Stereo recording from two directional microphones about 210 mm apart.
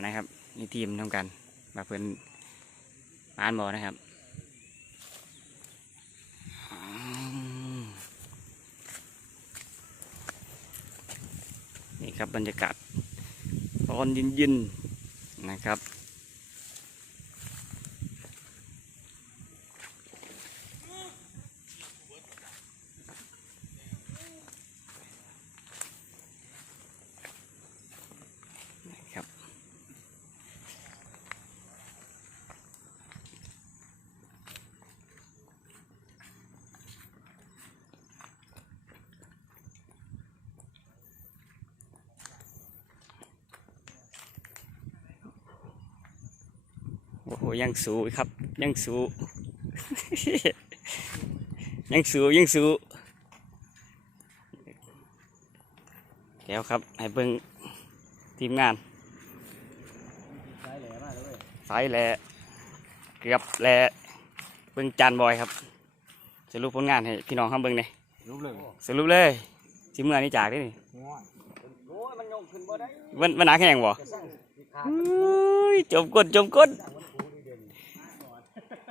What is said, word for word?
นะครับนี่ทีมทำกันมาเพื่อนอ่านบอนะครับนี่ครับบรรยากาศตอนเย็นๆนะครับโอ้โหยังสู้ครับยังสู้ ยังสู้ยังสู้แล้วครับให้เบิ่งทีมงานสายแหล่มากเลยสายแหล่เกือบแหล่เบิ่งจานบอยครับสรุปผลงานให้พี่น้องข้ามเบิ่งเลยสรุปเลยสรุปเลยทีมงานนี่จากได้นี่วันวันหนาแข่งบ่จมก้นจมก้น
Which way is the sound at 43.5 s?
Centre (ahead or behind).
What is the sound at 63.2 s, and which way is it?
Speech, 5° right (ahead or behind).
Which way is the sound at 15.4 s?
Centre (ahead or behind).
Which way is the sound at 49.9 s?
Centre (ahead or behind).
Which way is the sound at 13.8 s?
10° right (ahead or behind).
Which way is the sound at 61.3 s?
10° right (ahead or behind).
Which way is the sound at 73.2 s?
5° right (ahead or behind).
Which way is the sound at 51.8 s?
5° left (ahead or behind).